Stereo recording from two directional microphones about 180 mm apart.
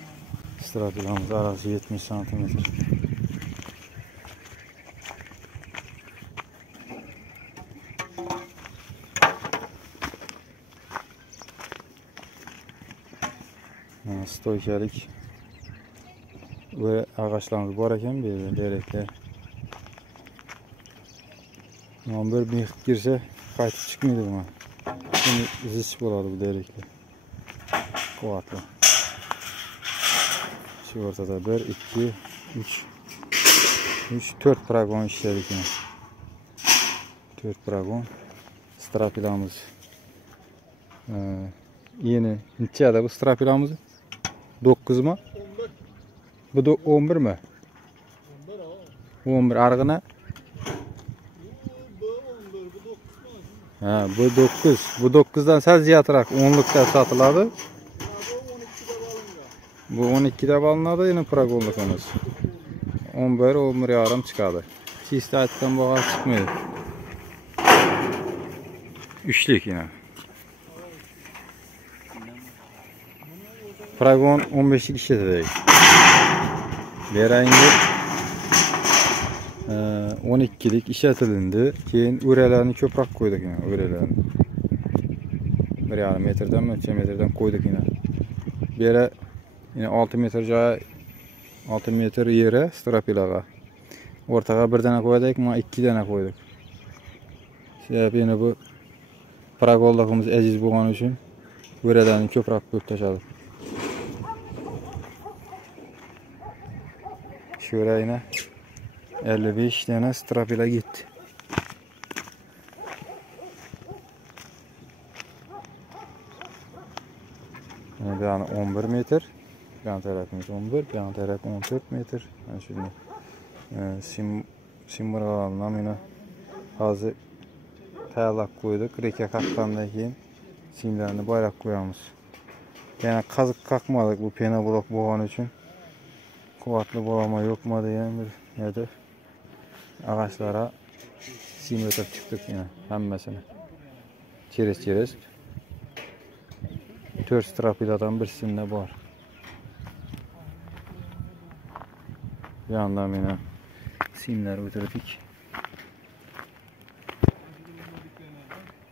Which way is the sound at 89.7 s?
15° right (ahead or behind).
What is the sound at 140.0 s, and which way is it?
Speech, 15° right (ahead or behind).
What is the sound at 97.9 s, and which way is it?
A man's voice, 40° right (ahead or behind).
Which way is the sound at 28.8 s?
10° left (ahead or behind).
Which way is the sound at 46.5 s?
5° left (ahead or behind).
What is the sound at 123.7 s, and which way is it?
Speech, 15° right (ahead or behind).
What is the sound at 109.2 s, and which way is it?
Speech, 30° right (ahead or behind).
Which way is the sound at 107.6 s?
15° right (ahead or behind).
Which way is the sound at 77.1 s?
15° right (ahead or behind).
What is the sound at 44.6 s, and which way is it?
Speech, 40° right (ahead or behind).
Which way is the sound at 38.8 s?
25° right (ahead or behind).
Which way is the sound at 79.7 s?
35° right (ahead or behind).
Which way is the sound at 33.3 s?
50° left (ahead or behind).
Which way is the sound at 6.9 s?
25° left (ahead or behind).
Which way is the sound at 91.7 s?
35° right (ahead or behind).